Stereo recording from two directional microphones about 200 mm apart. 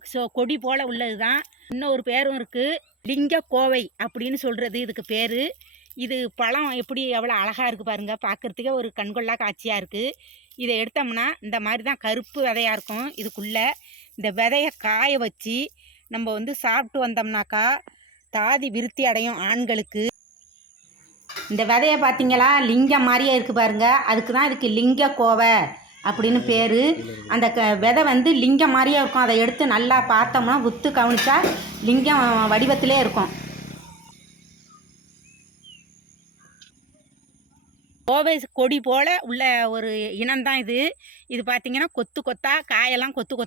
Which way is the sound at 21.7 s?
25° right (ahead or behind).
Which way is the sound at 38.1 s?
25° right (ahead or behind).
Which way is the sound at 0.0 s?
30° right (ahead or behind).